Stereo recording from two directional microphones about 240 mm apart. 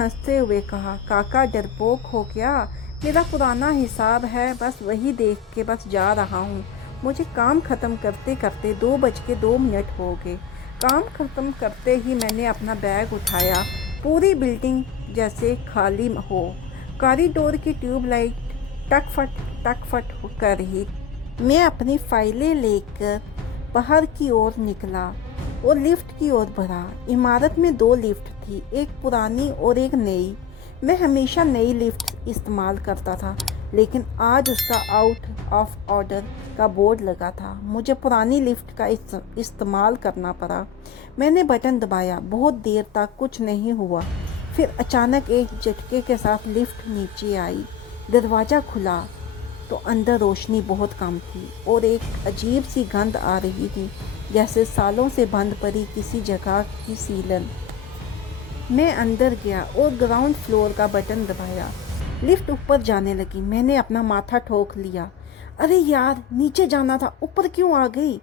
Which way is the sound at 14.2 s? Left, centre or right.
Left.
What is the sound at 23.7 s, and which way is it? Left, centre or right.
A woman's voice, left.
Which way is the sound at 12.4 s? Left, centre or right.
Left.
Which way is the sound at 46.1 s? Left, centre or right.
Left.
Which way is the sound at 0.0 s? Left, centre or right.
Left.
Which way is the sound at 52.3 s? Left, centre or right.
Left.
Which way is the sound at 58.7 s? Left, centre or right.
Left.